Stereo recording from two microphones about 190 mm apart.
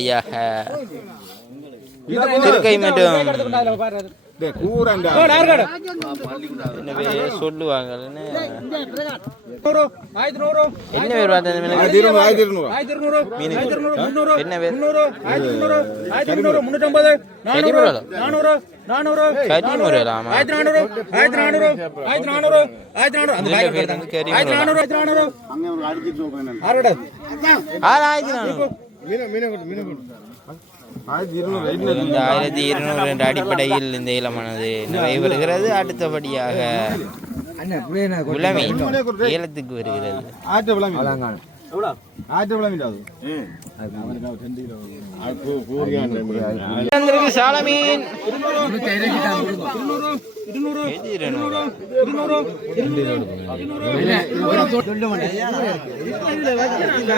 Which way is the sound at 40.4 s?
35° left (ahead or behind).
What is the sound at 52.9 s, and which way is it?
A man's voice, 55° left (ahead or behind).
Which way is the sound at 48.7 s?
5° right (ahead or behind).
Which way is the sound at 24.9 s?
40° right (ahead or behind).